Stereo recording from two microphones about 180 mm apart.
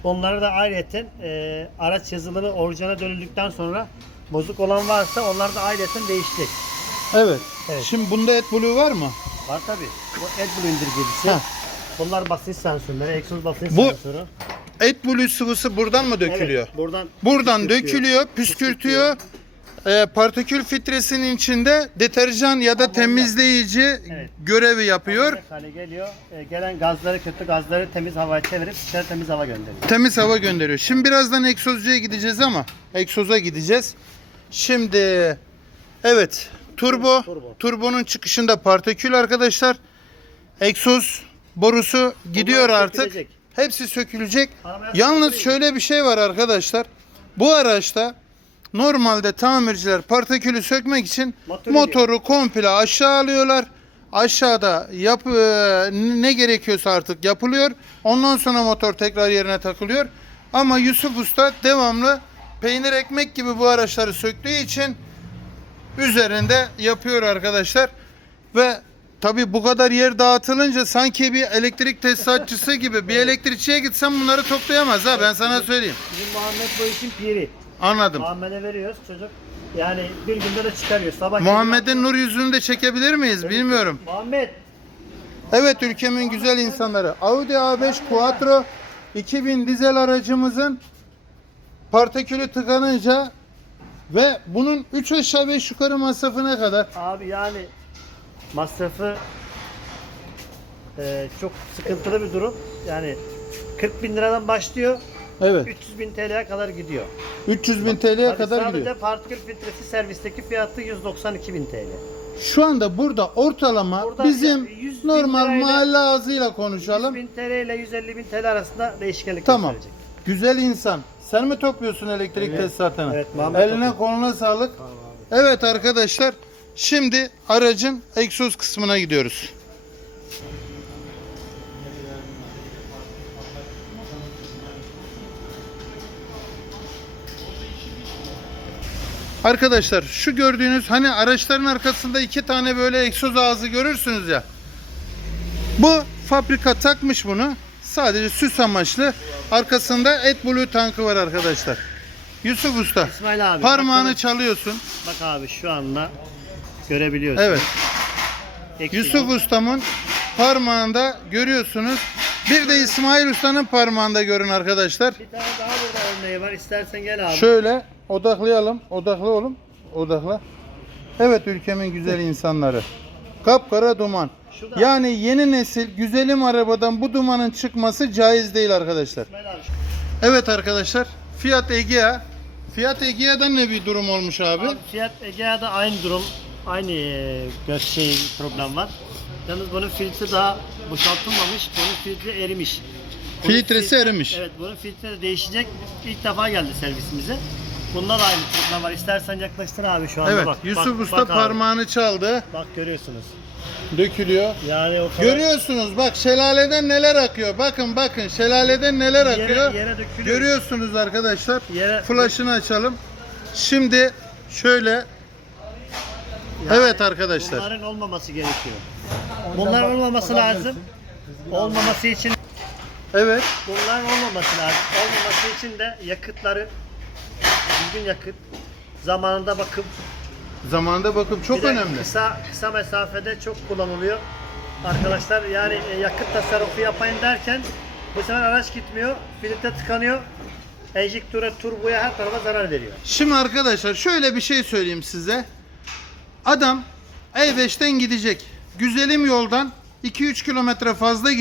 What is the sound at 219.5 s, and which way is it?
Speech, 70° right (ahead or behind).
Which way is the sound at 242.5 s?
15° right (ahead or behind).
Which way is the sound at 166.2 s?
65° right (ahead or behind).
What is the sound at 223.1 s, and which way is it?
Speech, 10° left (ahead or behind).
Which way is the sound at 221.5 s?
65° right (ahead or behind).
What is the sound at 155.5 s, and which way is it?
Speech, 50° right (ahead or behind).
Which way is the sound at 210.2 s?
Centre (ahead or behind).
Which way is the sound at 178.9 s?
35° right (ahead or behind).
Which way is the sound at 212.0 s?
10° left (ahead or behind).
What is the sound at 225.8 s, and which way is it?
Speech, 50° left (ahead or behind).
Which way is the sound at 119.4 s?
20° left (ahead or behind).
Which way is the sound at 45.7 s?
5° right (ahead or behind).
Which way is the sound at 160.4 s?
5° right (ahead or behind).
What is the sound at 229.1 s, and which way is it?
Speech, 5° right (ahead or behind).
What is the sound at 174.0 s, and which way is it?
Speech, 15° right (ahead or behind).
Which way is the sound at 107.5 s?
30° left (ahead or behind).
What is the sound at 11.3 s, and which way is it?
Speech, 35° left (ahead or behind).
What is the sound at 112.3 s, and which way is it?
Speech, 25° left (ahead or behind).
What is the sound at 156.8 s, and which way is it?
Speech, 50° right (ahead or behind).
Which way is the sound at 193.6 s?
90° right.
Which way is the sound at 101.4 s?
5° right (ahead or behind).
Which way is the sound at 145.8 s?
15° right (ahead or behind).